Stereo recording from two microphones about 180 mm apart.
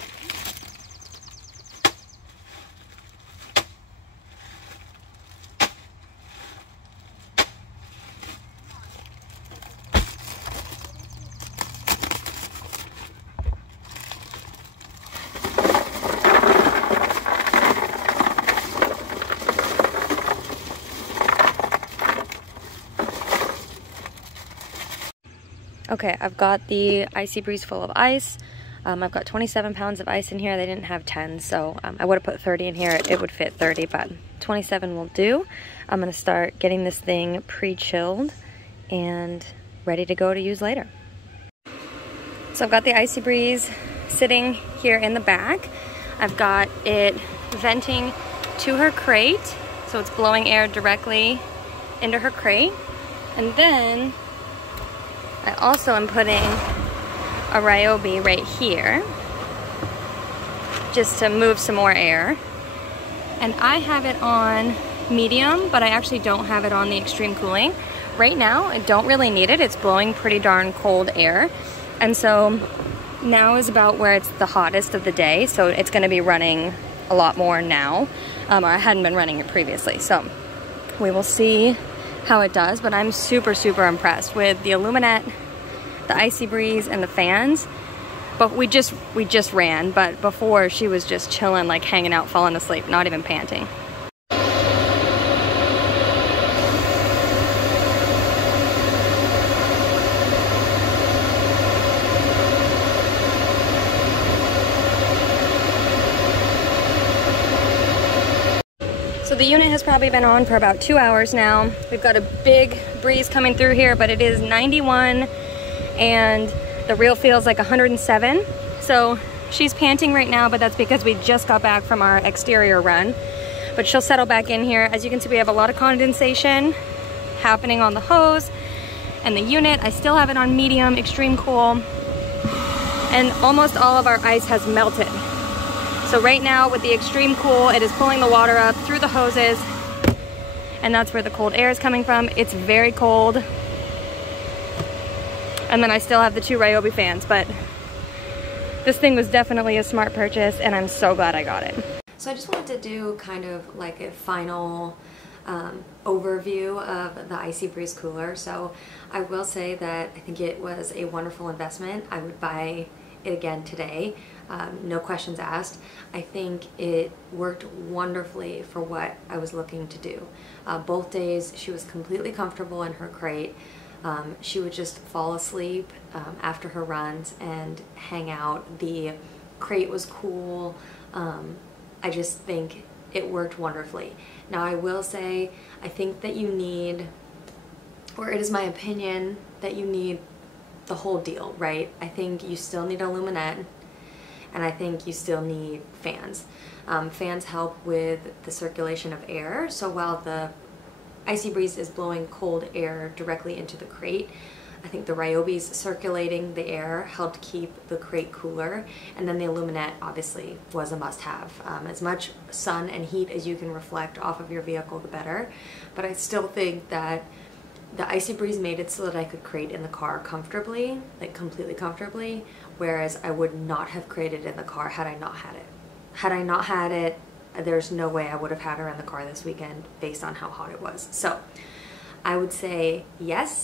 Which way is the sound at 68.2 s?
20° right (ahead or behind).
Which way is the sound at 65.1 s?
Centre (ahead or behind).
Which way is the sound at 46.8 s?
10° right (ahead or behind).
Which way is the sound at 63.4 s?
5° left (ahead or behind).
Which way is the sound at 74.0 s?
20° right (ahead or behind).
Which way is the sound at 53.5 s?
30° right (ahead or behind).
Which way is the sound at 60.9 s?
5° right (ahead or behind).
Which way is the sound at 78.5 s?
30° right (ahead or behind).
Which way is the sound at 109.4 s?
20° left (ahead or behind).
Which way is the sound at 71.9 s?
10° right (ahead or behind).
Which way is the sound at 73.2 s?
35° right (ahead or behind).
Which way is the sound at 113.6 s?
Centre (ahead or behind).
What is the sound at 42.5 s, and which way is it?
A woman's voice, 10° right (ahead or behind).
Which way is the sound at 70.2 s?
10° right (ahead or behind).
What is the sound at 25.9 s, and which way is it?
Speech, 15° right (ahead or behind).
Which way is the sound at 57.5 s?
5° right (ahead or behind).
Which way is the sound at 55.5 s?
25° right (ahead or behind).